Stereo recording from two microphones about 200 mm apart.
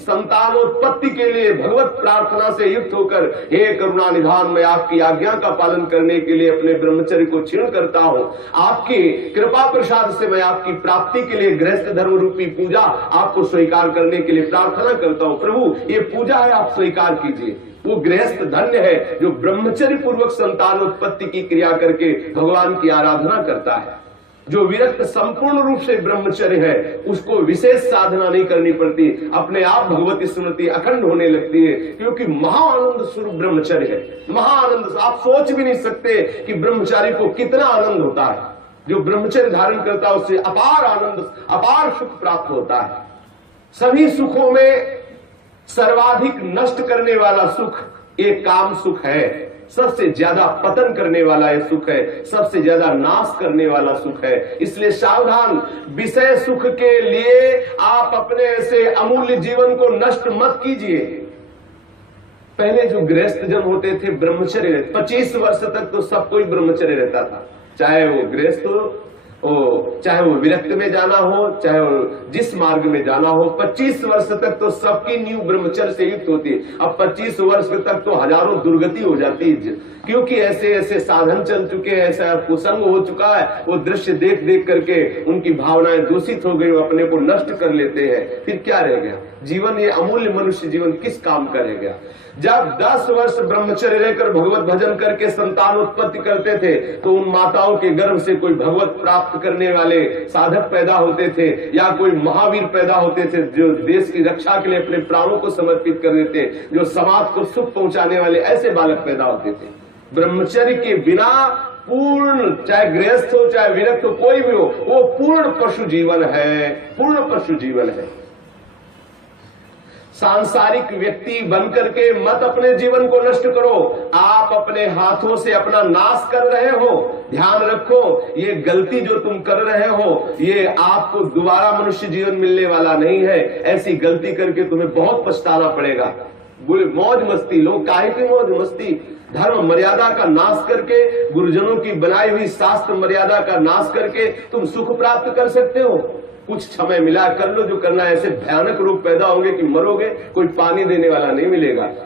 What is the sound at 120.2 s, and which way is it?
A man's voice, 55° right (ahead or behind).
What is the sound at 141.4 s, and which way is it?
A man's voice, 55° right (ahead or behind).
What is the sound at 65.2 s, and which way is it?
A man's voice, 55° right (ahead or behind).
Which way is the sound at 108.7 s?
55° right (ahead or behind).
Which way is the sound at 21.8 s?
55° right (ahead or behind).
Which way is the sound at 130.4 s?
55° right (ahead or behind).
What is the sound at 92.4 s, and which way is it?
A man's voice, 55° right (ahead or behind).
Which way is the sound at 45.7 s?
55° right (ahead or behind).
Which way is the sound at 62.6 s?
55° right (ahead or behind).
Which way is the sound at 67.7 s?
55° right (ahead or behind).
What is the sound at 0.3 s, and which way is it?
A man's voice, 55° right (ahead or behind).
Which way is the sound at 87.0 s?
55° right (ahead or behind).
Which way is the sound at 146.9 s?
55° right (ahead or behind).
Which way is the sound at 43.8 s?
55° right (ahead or behind).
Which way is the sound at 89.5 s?
55° right (ahead or behind).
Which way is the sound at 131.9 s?
55° right (ahead or behind).